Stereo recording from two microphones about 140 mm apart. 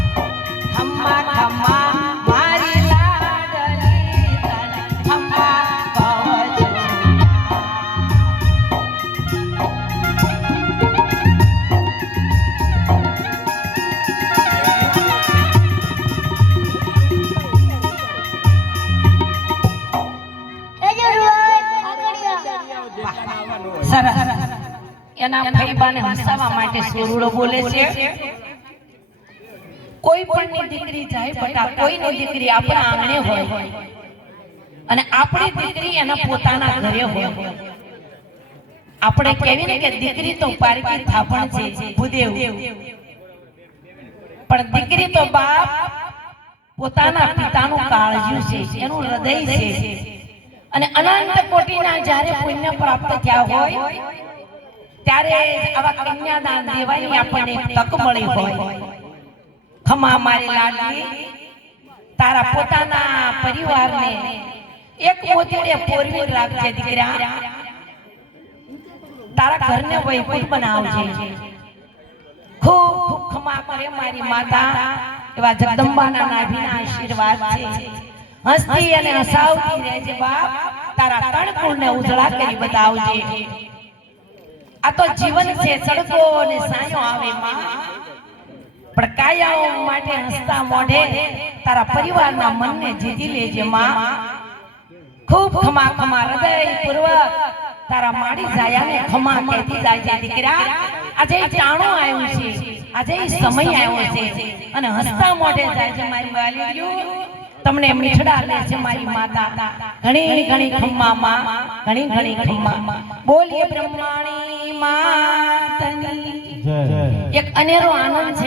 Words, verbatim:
ખમ્મા ખમ્મા મારી લાડલી તને ખમ્મા કહું સરસ એના ભાઈબાને હસાવવા માટે સુરુડો બોલે છે કોઈ પણ ની દીકરી જાય બટા કોઈની દીકરી આપણા આંગણે હોય અને આપણી દીકરી એના પોતાના ઘરે હોય આપણે કહેવી ને કે દીકરી તો પારકી થાપણ છે ભૂદેવ પણ દીકરી તો બાપ પોતાના પિતાનું કાળજ્યું છે એનું હૃદય છે અને અનંત કોટીના જ્યારે પુણ્ય પ્રાપ્ત થયા હોય ત્યારે આવા કન્યાદાન દેવાની આપણને તક મળી હોય ખમા મારી લાડલી તારા પોતાના પરિવારને એક મોતીડે પોરવી રાખજે દીકરા તારા ઘરને વૈકુંઠ બનાવજે ખૂબ ખૂબ ખમા કરે મારી માતા એવા જગદંબાના નાભીના આશીર્વાદ છે હસતી અને હસાવતી રહેજે બાપ તારા ત્રણ કુળને ઉજળા કરી બતાવજે આ તો જીવન છે સડકો અને સાયો આવે માં પણ કાયાઓ માટે હસતા મોઢે તારા પરિવારના મનને જીતી લેજે માં ખૂબ ખમા ખમા હૃદયપૂર્વક તારા માડી જાયાને ખમા કહેતી જાય છે દીકરા આજે ટાણો આવ્યું છે આજે સમય આવ્યો છે અને હસતા મોઢે જાય છે મારી વાલીઓ તમને મીઠડા લે છે મારી માતા ઘણી ઘણી ખમ્મા માં ઘણી ઘણી ખમ્મા બોલીએ બ્રહ્માણી માતની એક અનેરો આનંદ છે।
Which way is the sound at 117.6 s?
45° right (ahead or behind).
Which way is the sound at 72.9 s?
40° right (ahead or behind).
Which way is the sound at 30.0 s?
40° right (ahead or behind).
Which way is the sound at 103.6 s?
40° right (ahead or behind).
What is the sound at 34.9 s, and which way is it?
A man's voice, 45° right (ahead or behind).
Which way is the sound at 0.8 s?
15° right (ahead or behind).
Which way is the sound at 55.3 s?
40° right (ahead or behind).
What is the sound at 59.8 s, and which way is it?
A man's voice, 40° right (ahead or behind).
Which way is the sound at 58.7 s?
40° right (ahead or behind).